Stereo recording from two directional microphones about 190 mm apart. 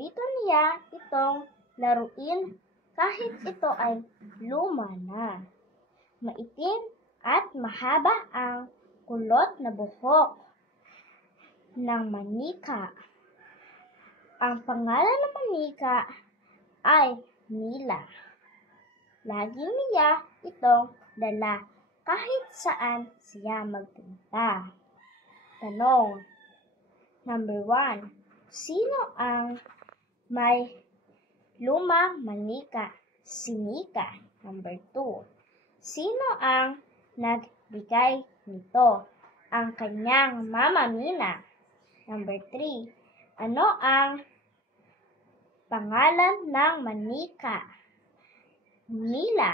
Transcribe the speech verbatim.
Ito niya itong laruin kahit ito ay luma na. Maitim at mahaba ang kulot na buhok ng manika. Ang pangalan ng manika ay Mila. Lagi niya itong dala kahit saan siya magpunta. Tanong. Number one. Sino ang may lumang manika? Si Mika. Number two. Sino ang nagbigay nito? Ang kanyang mama Mina. Number three. Ano ang pangalan ng manika? Mila.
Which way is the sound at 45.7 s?
15° left (ahead or behind).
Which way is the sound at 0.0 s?
20° left (ahead or behind).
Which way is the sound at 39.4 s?
20° left (ahead or behind).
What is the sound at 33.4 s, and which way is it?
A woman's voice, 20° left (ahead or behind).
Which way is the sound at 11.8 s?
25° left (ahead or behind).